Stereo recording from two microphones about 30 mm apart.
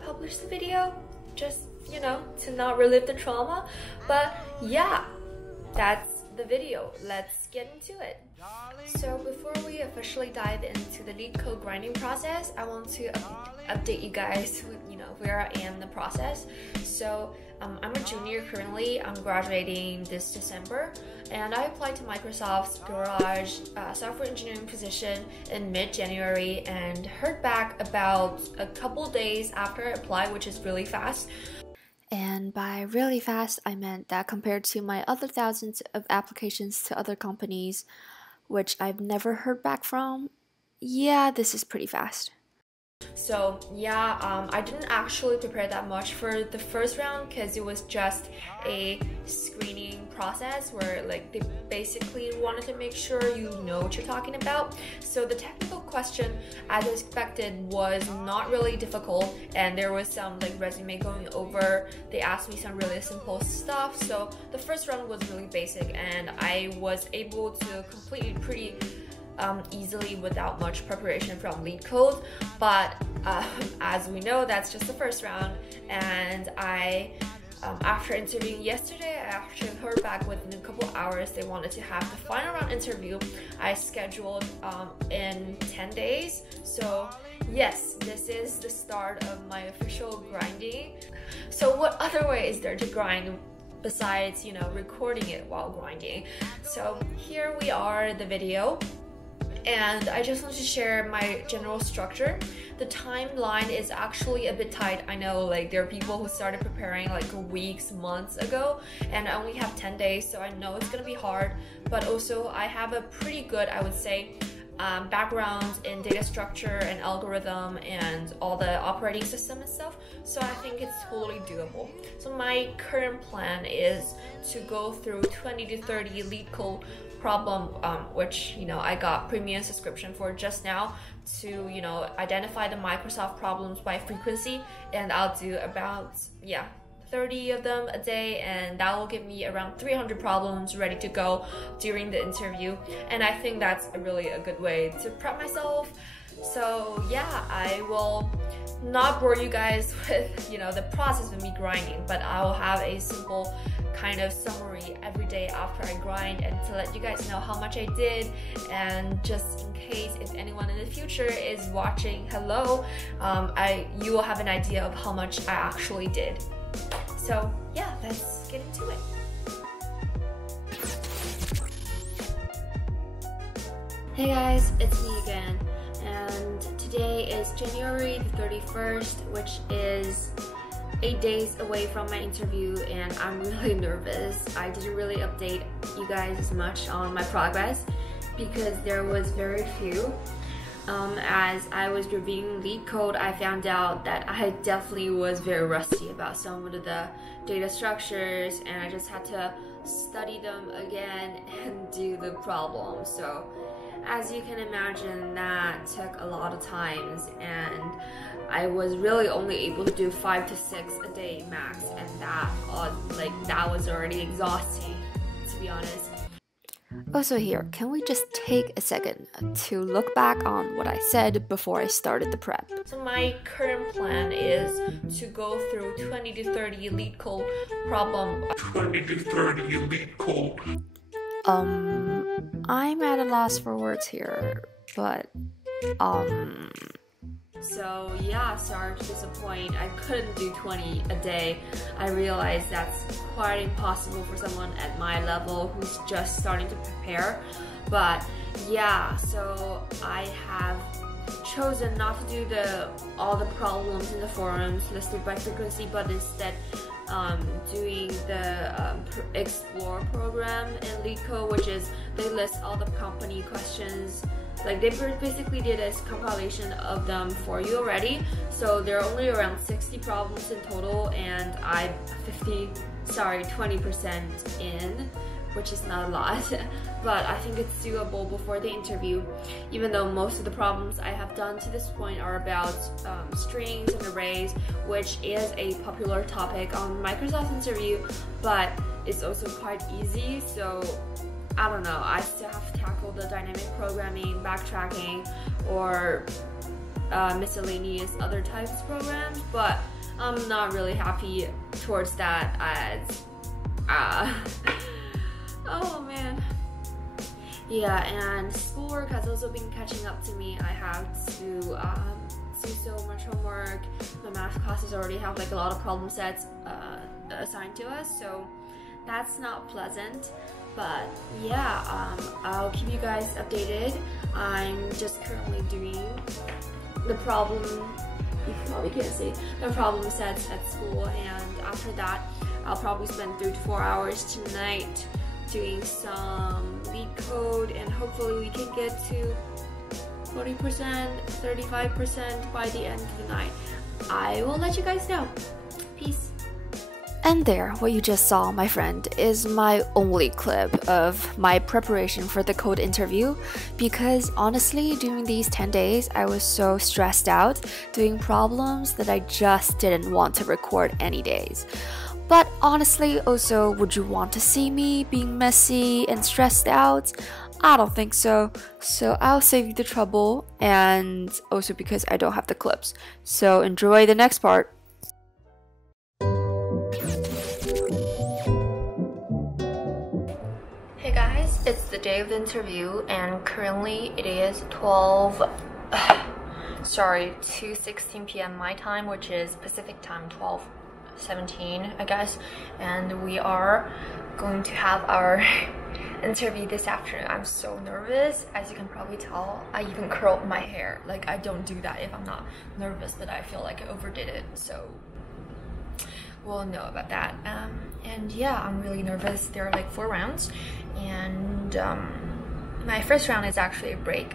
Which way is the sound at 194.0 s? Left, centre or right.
Centre.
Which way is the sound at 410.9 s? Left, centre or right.
Centre.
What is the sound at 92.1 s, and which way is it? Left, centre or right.
A woman's voice, centre.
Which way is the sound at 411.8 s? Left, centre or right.
Centre.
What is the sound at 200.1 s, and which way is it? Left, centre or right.
Speech, centre.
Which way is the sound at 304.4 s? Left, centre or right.
Centre.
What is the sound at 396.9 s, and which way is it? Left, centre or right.
A woman's voice, centre.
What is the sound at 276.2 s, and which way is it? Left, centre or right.
Music, centre.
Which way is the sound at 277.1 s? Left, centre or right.
Centre.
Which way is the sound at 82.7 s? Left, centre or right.
Centre.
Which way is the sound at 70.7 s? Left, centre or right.
Centre.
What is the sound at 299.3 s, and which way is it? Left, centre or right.
A woman's voice, centre.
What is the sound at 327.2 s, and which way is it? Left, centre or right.
Music, centre.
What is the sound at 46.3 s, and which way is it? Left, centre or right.
Speech, centre.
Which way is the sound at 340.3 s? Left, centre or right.
Centre.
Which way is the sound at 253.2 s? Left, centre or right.
Centre.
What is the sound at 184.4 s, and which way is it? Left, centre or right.
Speech, centre.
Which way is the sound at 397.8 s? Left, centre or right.
Centre.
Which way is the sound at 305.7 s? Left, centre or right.
Centre.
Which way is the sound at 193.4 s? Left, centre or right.
Right.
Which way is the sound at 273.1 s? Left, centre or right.
Centre.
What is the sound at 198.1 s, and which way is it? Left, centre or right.
Speech, centre.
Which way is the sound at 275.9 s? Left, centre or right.
Centre.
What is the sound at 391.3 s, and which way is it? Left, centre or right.
A woman's voice, centre.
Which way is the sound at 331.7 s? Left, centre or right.
Centre.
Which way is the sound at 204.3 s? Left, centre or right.
Centre.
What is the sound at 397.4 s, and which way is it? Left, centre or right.
Speech, centre.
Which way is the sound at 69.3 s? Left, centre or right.
Centre.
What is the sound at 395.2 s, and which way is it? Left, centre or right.
Speech, centre.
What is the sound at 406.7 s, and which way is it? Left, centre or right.
A woman's voice, centre.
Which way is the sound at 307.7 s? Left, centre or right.
Centre.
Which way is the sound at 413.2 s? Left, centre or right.
Centre.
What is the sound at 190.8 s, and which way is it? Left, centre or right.
Speech, centre.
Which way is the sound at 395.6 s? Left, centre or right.
Centre.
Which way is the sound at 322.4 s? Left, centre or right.
Centre.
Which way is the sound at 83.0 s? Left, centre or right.
Centre.